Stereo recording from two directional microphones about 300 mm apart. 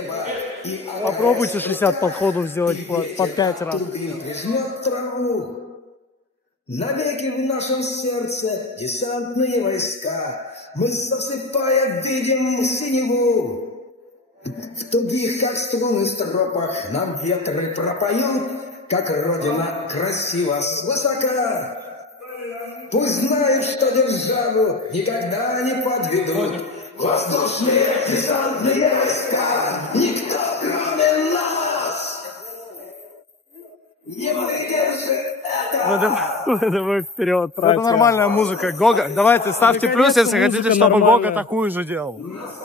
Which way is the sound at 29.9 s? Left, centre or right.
Left.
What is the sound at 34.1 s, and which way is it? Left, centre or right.
Music, left.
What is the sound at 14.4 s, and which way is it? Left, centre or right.
Music, left.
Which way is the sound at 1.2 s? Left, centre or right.
Centre.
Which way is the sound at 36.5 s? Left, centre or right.
Centre.